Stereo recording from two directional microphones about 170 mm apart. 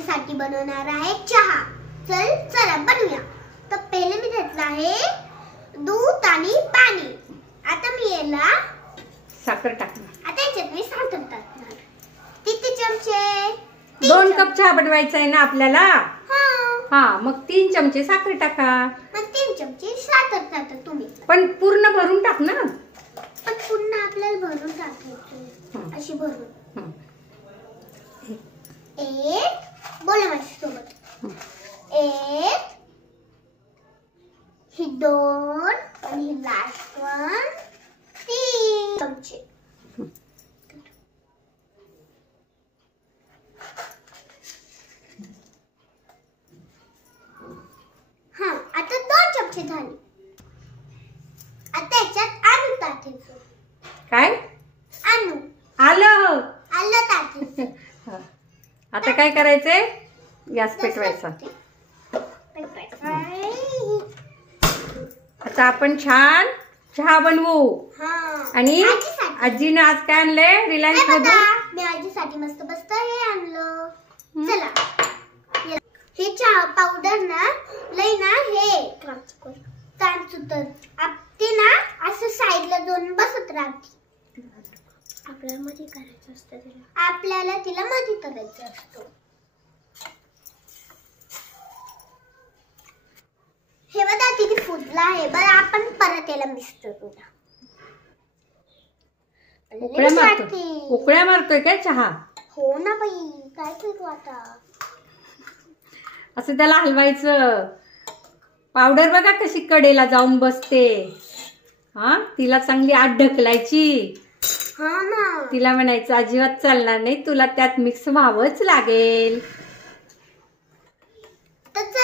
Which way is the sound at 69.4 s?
10° left (ahead or behind).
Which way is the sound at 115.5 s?
30° left (ahead or behind).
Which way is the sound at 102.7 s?
Centre (ahead or behind).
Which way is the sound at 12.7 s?
5° right (ahead or behind).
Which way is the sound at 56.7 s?
10° right (ahead or behind).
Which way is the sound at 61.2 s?
Centre (ahead or behind).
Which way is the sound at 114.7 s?
5° left (ahead or behind).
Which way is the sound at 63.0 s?
5° right (ahead or behind).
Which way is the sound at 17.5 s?
Centre (ahead or behind).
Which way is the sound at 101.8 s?
25° left (ahead or behind).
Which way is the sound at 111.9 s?
30° left (ahead or behind).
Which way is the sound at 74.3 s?
5° left (ahead or behind).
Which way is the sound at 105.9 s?
25° left (ahead or behind).